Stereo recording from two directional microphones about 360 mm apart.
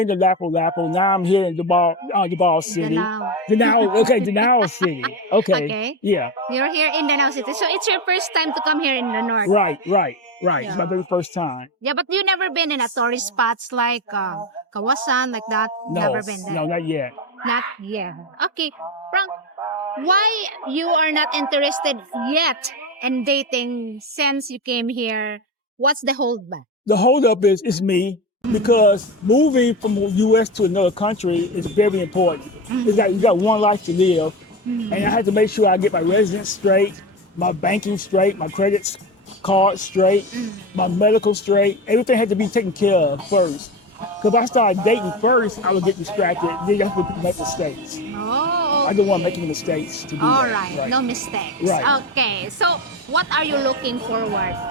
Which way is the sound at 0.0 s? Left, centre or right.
Left.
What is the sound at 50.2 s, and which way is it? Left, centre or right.
A woman's voice, right.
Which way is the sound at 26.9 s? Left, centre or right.
Left.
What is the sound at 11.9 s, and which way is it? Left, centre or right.
A woman's voice, right.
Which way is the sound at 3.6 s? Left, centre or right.
Left.